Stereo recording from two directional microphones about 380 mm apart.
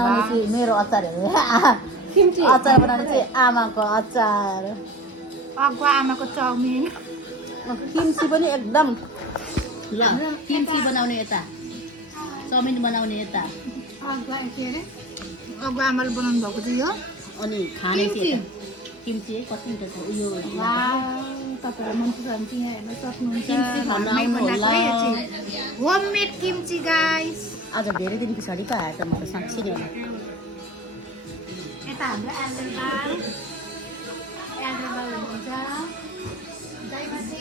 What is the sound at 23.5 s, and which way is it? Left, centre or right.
A woman's voice, centre.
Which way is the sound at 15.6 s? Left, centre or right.
Centre.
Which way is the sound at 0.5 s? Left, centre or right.
Centre.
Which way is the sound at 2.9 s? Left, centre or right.
Centre.